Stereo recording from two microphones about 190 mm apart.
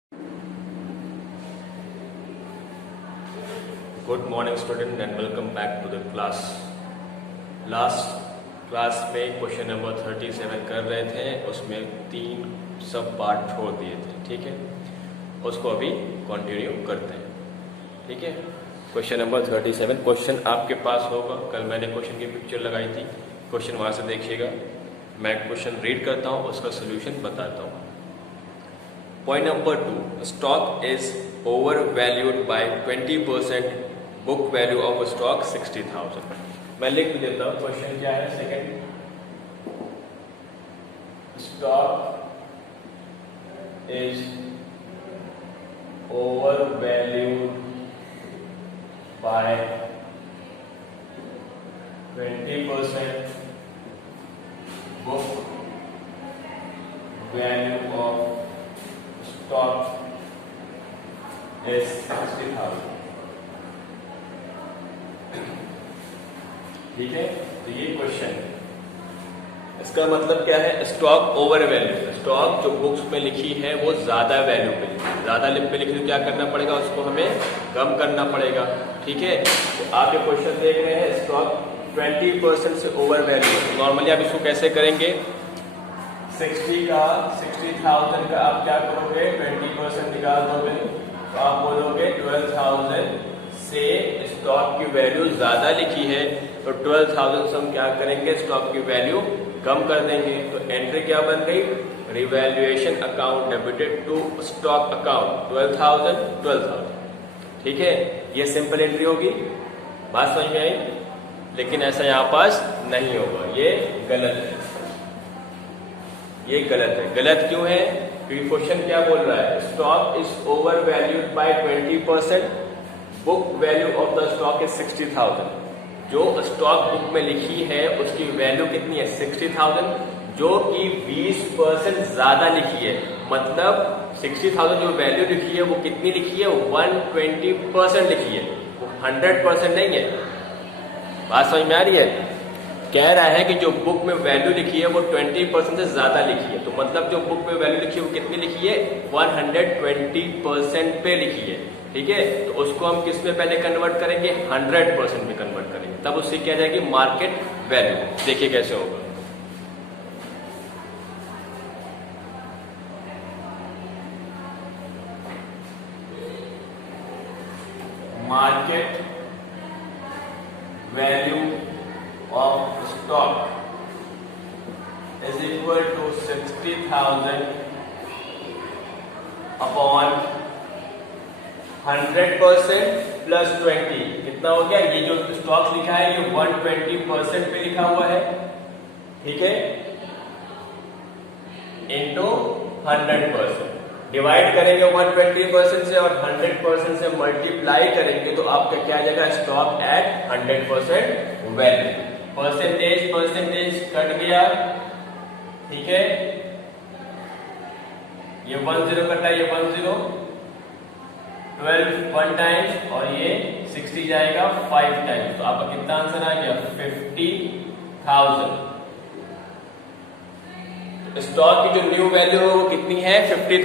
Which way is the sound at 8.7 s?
Centre (ahead or behind).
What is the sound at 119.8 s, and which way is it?
A man's voice, 10° right (ahead or behind).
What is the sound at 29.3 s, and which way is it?
A man's voice, centre (ahead or behind).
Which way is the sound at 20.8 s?
Centre (ahead or behind).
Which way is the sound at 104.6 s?
5° right (ahead or behind).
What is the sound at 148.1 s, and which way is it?
A man's voice, 5° right (ahead or behind).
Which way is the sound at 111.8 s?
Centre (ahead or behind).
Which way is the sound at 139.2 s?
10° right (ahead or behind).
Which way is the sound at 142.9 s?
25° left (ahead or behind).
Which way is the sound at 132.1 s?
10° right (ahead or behind).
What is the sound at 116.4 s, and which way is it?
A man's voice, 10° left (ahead or behind).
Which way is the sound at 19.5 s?
25° left (ahead or behind).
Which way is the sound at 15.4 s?
Centre (ahead or behind).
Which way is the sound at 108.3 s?
10° right (ahead or behind).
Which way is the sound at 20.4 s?
10° left (ahead or behind).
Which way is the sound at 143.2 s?
Centre (ahead or behind).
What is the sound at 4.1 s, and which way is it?
A man's voice, 5° right (ahead or behind).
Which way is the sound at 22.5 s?
5° left (ahead or behind).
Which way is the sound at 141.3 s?
Centre (ahead or behind).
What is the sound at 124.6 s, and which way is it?
A man's voice, 15° right (ahead or behind).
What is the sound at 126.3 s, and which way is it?
A man's voice, 10° right (ahead or behind).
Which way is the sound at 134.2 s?
10° right (ahead or behind).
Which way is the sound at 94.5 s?
10° left (ahead or behind).